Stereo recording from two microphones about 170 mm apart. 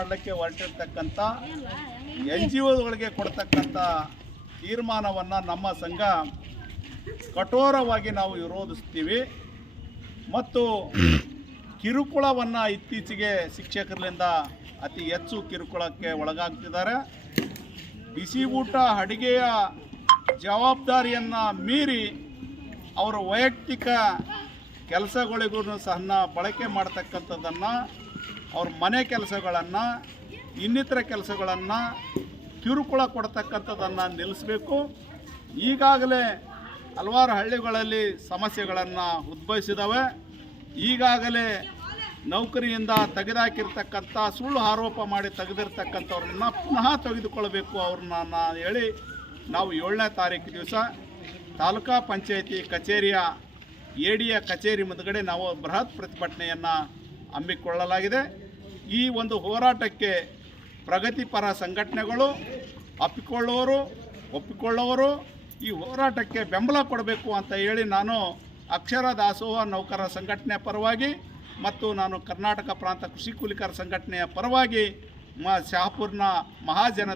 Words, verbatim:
ಮಾಡಲಿಕ್ಕೆ ಹೊರಟಿರ್ತಕ್ಕಂಥ N G ಒಗಳಿಗೆ ಕೊಡ್ತಕ್ಕಂಥ ತೀರ್ಮಾನವನ್ನು ನಮ್ಮ ಸಂಘ ಕಠೋರವಾಗಿ ನಾವು ವಿರೋಧಿಸ್ತೀವಿ. ಮತ್ತು ಕಿರುಕುಳವನ್ನು ಇತ್ತೀಚೆಗೆ ಶಿಕ್ಷಕರಿಂದ ಅತಿ ಹೆಚ್ಚು ಕಿರುಕುಳಕ್ಕೆ ಒಳಗಾಗ್ತಿದ್ದಾರೆ. ಬಿಸಿ ಊಟ ಅಡುಗೆಯ ಜವಾಬ್ದಾರಿಯನ್ನು ಮೀರಿ ಅವರ ವೈಯಕ್ತಿಕ ಕೆಲಸಗಳಿಗೂ ಸಹ ಬಳಕೆ ಮಾಡ್ತಕ್ಕಂಥದ್ದನ್ನು, ಅವ್ರ ಮನೆ ಕೆಲಸಗಳನ್ನು, ಇನ್ನಿತರ ಕೆಲಸಗಳನ್ನು ಕಿರುಕುಳ ಕೊಡ್ತಕ್ಕಂಥದ್ದನ್ನು ನಿಲ್ಲಿಸಬೇಕು. ಈಗಾಗಲೇ ಹಲವಾರು ಹಳ್ಳಿಗಳಲ್ಲಿ ಸಮಸ್ಯೆಗಳನ್ನು ಉದ್ಭವಿಸಿದವೆ. ಈಗಾಗಲೇ ನೌಕರಿಯಿಂದ ತೆಗೆದುಹಾಕಿರ್ತಕ್ಕಂಥ, ಸುಳ್ಳು ಆರೋಪ ಮಾಡಿ ತೆಗೆದಿರ್ತಕ್ಕಂಥವ್ರನ್ನ ಪುನಃ ತೆಗೆದುಕೊಳ್ಬೇಕು ಅವ್ರನ್ನ ಹೇಳಿ ನಾವು ಏಳನೇ ತಾರೀಕು ದಿವಸ ತಾಲೂಕಾ ಪಂಚಾಯಿತಿ ಕಚೇರಿಯ ಎ ಡಿಯ ಕಚೇರಿ ಮುಂದುಗಡೆ ನಾವು ಬೃಹತ್ ಪ್ರತಿಭಟನೆಯನ್ನು ಹಮ್ಮಿಕೊಳ್ಳಲಾಗಿದೆ. ಈ ಒಂದು ಹೋರಾಟಕ್ಕೆ ಪ್ರಗತಿಪರ ಸಂಘಟನೆಗಳು, ಅಪ್ಪಿಕೊಳ್ಳುವವರು, ಒಪ್ಪಿಕೊಳ್ಳುವವರು ಈ ಹೋರಾಟಕ್ಕೆ ಬೆಂಬಲ ಕೊಡಬೇಕು ಅಂತ ಹೇಳಿ ನಾನು ಅಕ್ಷರ ದಾಸೋಹ ನೌಕರರ ಸಂಘಟನೆಯ ಪರವಾಗಿ ಮತ್ತು ನಾನು ಕರ್ನಾಟಕ ಪ್ರಾಂತ ಕೃಷಿ ಕೂಲಿಕರ ಸಂಘಟನೆಯ ಪರವಾಗಿ ಮ ಶಹಾಪುರ್ನ ಮಹಾಜನ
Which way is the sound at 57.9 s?
Centre (ahead or behind).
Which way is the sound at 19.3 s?
5° left (ahead or behind).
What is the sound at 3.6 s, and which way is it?
Speech, 10° right (ahead or behind).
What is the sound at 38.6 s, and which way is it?
Speech, 5° left (ahead or behind).